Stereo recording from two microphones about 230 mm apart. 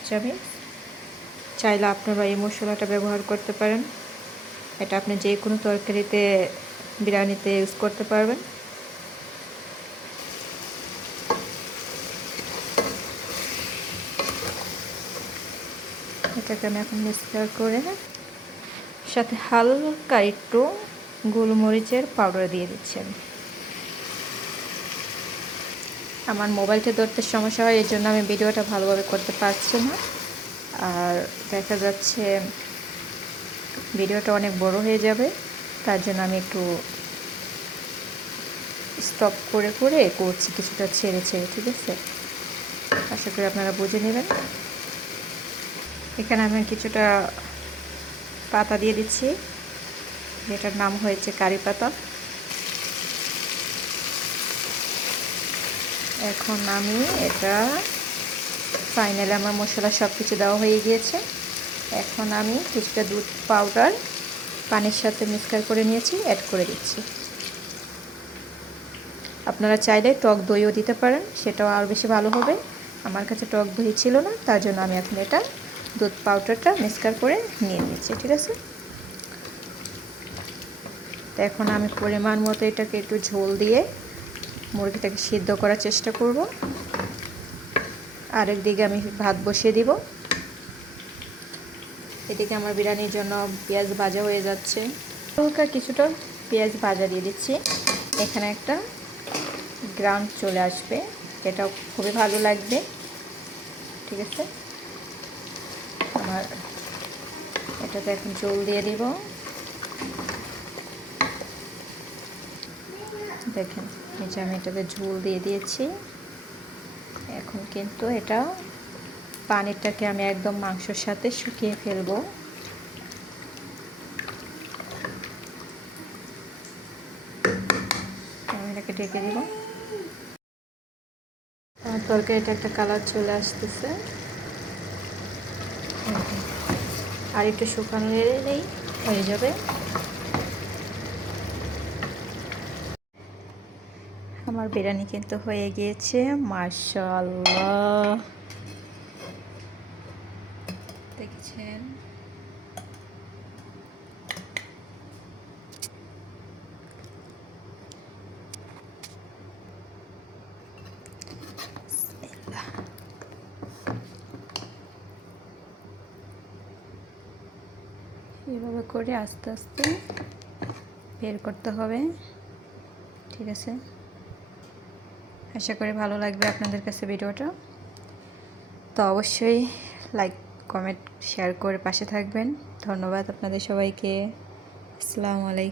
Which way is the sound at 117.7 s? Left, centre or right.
Centre.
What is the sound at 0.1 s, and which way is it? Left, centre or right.
Speech, centre.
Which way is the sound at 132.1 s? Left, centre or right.
Centre.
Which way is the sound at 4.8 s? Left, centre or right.
Centre.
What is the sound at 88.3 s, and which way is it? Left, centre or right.
Speech, centre.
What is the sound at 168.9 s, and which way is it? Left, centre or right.
A woman's voice, centre.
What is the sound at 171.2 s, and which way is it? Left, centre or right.
A woman's voice, centre.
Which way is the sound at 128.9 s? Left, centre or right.
Centre.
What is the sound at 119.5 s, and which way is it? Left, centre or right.
A woman's voice, centre.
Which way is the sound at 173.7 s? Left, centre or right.
Centre.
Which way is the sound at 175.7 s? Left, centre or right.
Centre.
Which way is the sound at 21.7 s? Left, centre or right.
Centre.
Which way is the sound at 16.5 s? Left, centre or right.
Centre.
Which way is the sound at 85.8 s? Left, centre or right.
Centre.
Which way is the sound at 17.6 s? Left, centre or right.
Centre.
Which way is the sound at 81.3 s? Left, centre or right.
Centre.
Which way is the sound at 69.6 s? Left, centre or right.
Centre.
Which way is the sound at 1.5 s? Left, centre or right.
Centre.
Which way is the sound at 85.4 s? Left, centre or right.
Centre.